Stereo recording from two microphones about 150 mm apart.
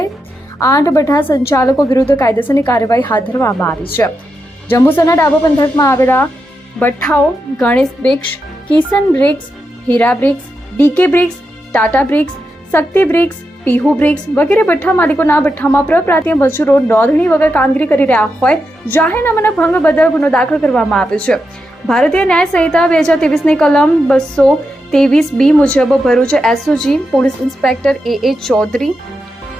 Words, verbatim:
આઠ ભઠ્ઠા સંચાલકો વિરુદ્ધ કાયદેસરની કાર્યવાહી હાથ ધરવામાં આવી છે. જંબુસરના ડાબો પંથકમાં આવેલા ભઠ્ઠાઓ ગણેશ બ્રિક્સ, કિશન બ્રિક્સ, હીરા BRICS, decay BRICS, Tata BRICS, શક્તિ બ્રિક્સ, પીહુ બ્રિક્સ વગેરે ભઠ્ઠા માલિકોના ભઠ્ઠામાં પ્રપ્રાંતીય મજૂરો નોંધણી વગર કામગીરી કરી રહ્યા હોય જાહેરનામાના ભંગ બદલ ગુનો દાખલ કરવામાં આવ્યો છે. ભારતીય ન્યાય સંહિતા બે હજાર ત્રેવીસની કલમ બસો ત્રેવીસ બી મુજબ ભરૂચ એસઓજી પોલીસ ઇન્સ્પેક્ટર એ એ ચૌધરી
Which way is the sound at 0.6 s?
20° left (ahead or behind).